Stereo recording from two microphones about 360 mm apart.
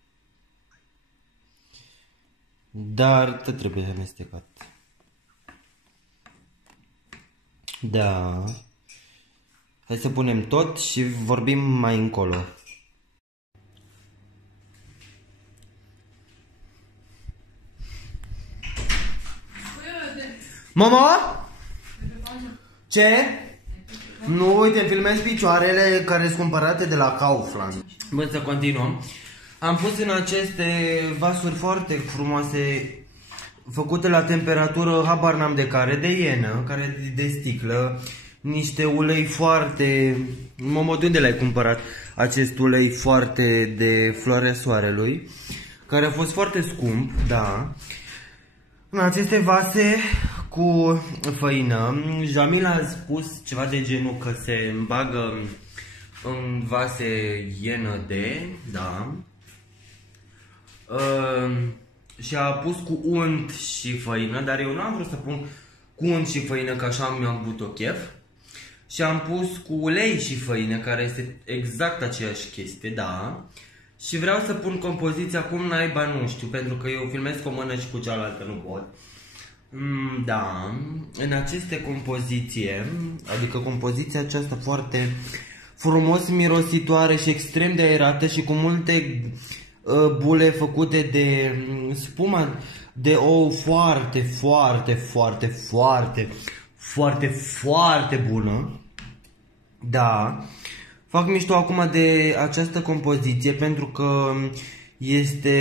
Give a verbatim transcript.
Dar tot trebuie amestecat. Da. Hai să punem tot și vorbim mai încolo. Mama? Ce? Nu, uite, filmez picioarele care sunt cumpărate de la Kaufland. Bun, să continuăm. Am pus în aceste vasuri foarte frumoase, făcute la temperatură, habar n-am de care, de ienă, care de sticlă, niște ulei foarte... Momo, de unde l-ai cumpărat acest ulei foarte de floarea soarelui, care a fost foarte scump, da. În aceste vase cu făină, Jamila a spus ceva de genul că se bagă în vase ienă de, da. Uh, și a pus cu unt și făină, dar eu nu am vrut să pun cu unt și făină, că așa mi-am avut chef. Și am pus cu ulei și făină, care este exact aceeași chestie, da. Și vreau să pun compoziția cum naiba, nu știu, pentru că eu filmez cu o mână și cu cealaltă nu pot. Mm, da, în aceste compoziție, adică compoziția aceasta foarte frumos mirositoare și extrem de aerată și cu multe uh, bule făcute de spuma de ou foarte, foarte, foarte, foarte, foarte, foarte bună. Da. Fac mișto acum de această compoziție pentru că este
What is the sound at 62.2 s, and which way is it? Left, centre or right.
Speech, centre.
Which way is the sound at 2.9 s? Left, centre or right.
Centre.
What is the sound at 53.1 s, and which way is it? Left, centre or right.
Speech, centre.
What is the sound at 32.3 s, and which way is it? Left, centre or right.
A man's voice, centre.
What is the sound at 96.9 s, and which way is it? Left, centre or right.
Speech, centre.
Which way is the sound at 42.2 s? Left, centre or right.
Centre.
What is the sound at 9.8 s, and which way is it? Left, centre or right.
Speech, centre.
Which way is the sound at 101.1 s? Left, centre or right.
Centre.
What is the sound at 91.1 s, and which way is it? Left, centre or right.
Speech, right.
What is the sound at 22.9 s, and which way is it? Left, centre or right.
A man's voice, centre.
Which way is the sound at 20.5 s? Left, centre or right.
Centre.